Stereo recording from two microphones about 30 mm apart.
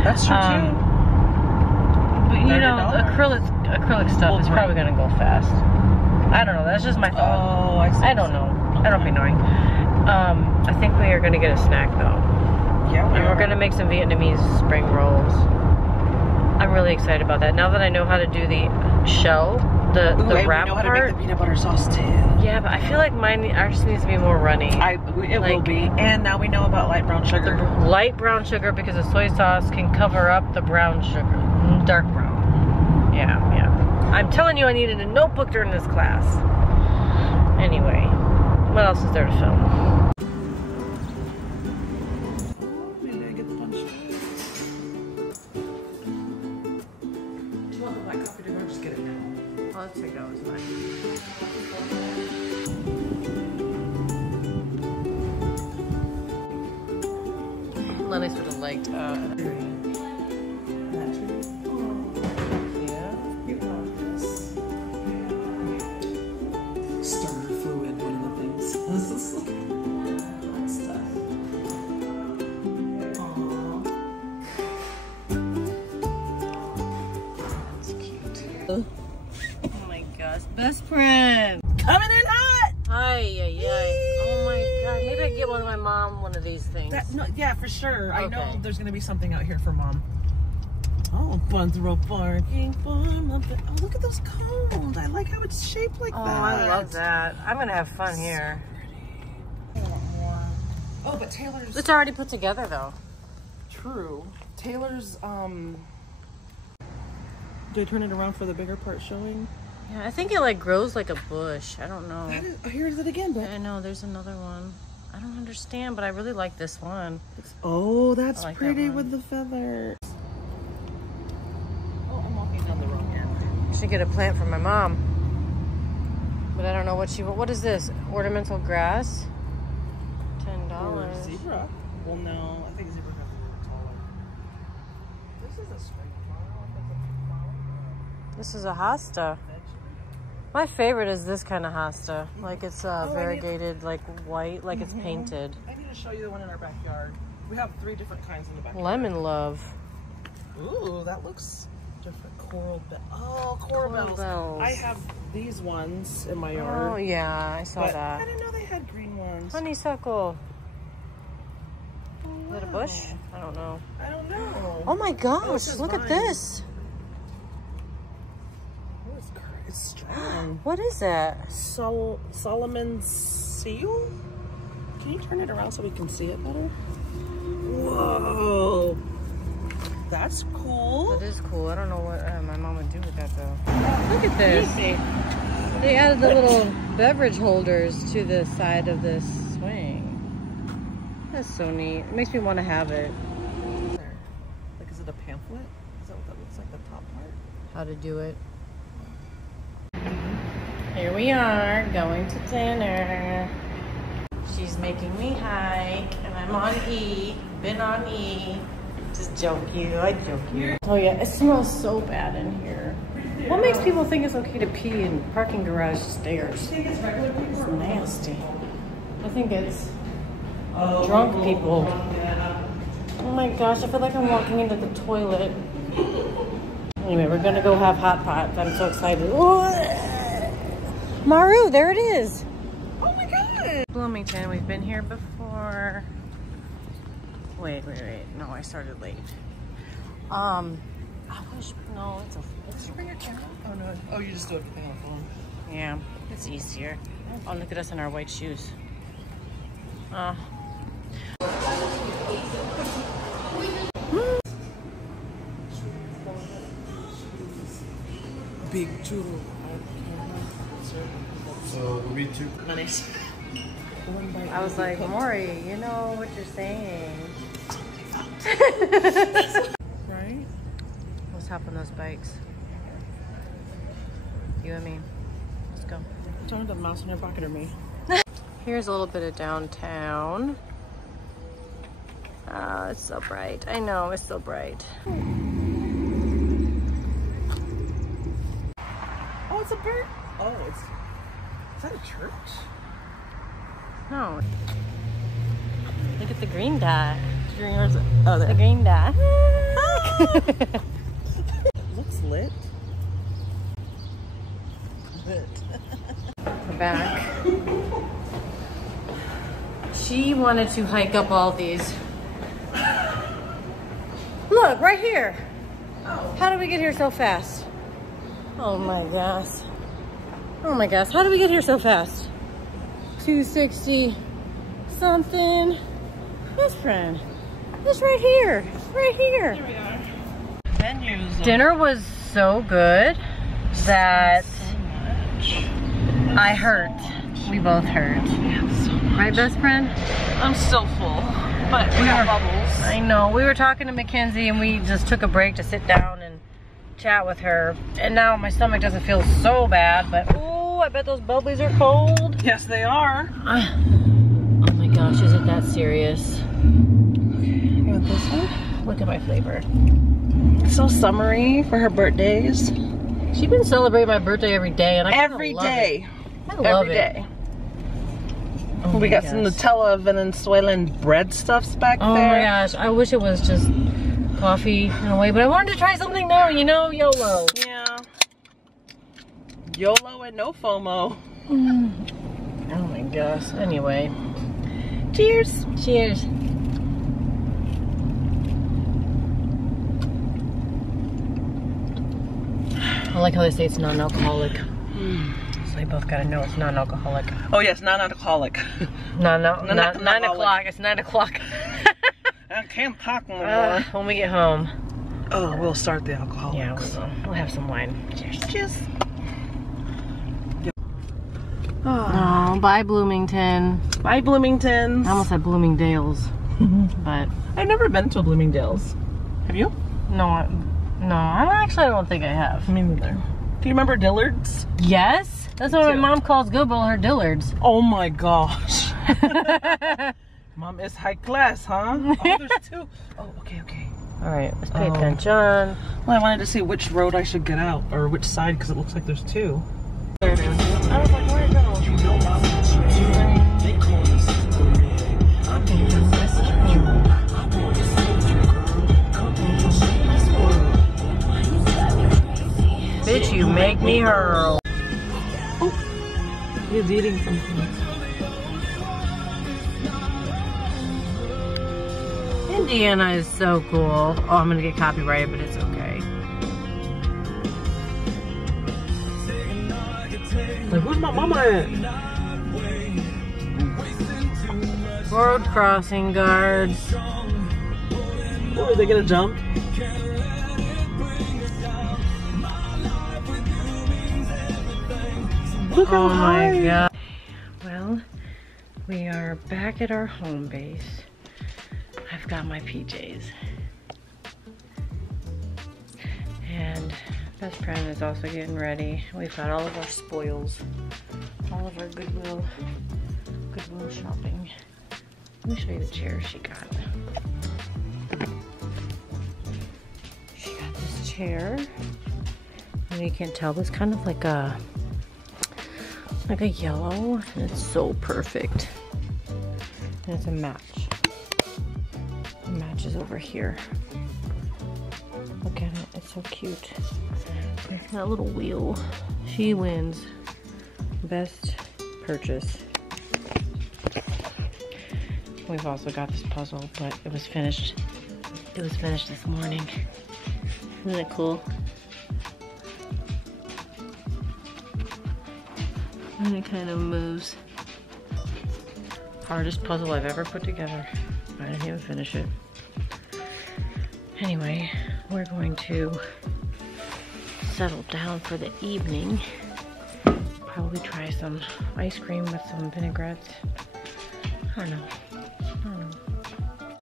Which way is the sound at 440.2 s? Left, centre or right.
Centre.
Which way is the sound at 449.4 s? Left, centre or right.
Centre.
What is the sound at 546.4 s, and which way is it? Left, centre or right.
Speech, centre.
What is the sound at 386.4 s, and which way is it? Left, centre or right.
Vehicle, centre.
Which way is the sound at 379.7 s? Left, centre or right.
Left.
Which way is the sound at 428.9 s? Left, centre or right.
Right.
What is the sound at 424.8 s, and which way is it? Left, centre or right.
Speech, centre.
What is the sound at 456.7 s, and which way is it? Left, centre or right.
Speech, right.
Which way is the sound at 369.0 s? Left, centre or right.
Centre.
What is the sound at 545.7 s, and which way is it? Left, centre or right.
Music, centre.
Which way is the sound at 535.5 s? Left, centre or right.
Centre.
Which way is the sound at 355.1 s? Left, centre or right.
Centre.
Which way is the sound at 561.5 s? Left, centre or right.
Centre.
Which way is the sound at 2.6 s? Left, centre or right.
Centre.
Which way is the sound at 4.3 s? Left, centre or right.
Centre.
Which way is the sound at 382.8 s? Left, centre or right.
Centre.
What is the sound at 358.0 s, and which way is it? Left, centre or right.
Speech, centre.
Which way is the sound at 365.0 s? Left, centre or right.
Centre.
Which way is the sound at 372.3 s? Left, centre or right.
Centre.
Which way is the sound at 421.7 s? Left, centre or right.
Right.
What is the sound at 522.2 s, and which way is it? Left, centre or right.
Music, centre.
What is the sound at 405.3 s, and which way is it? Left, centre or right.
Speech, left.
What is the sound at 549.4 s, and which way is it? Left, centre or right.
Speech, centre.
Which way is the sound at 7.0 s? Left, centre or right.
Left.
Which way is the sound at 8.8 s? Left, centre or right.
Centre.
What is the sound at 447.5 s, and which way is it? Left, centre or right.
Music, right.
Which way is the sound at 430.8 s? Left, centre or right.
Centre.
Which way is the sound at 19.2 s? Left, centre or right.
Centre.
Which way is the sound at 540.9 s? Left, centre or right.
Centre.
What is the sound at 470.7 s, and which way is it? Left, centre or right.
Speech, right.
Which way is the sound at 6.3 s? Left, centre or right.
Centre.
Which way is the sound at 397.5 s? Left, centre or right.
Left.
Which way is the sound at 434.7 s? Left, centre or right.
Centre.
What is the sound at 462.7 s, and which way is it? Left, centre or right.
Speech, centre.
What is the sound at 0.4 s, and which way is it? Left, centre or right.
Speech, left.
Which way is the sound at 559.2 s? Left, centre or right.
Centre.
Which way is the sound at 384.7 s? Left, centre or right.
Left.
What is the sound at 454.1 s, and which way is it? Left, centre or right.
Speech, centre.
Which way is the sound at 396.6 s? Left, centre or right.
Centre.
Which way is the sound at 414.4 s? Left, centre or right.
Centre.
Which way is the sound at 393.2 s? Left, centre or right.
Centre.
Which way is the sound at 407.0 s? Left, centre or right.
Centre.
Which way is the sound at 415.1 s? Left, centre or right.
Centre.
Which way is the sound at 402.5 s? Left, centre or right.
Left.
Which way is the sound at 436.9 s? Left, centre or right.
Centre.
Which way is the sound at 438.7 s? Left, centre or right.
Right.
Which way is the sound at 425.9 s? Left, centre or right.
Centre.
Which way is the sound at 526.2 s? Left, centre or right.
Centre.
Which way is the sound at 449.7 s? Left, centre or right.
Centre.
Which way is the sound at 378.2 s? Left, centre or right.
Right.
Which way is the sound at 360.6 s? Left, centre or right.
Left.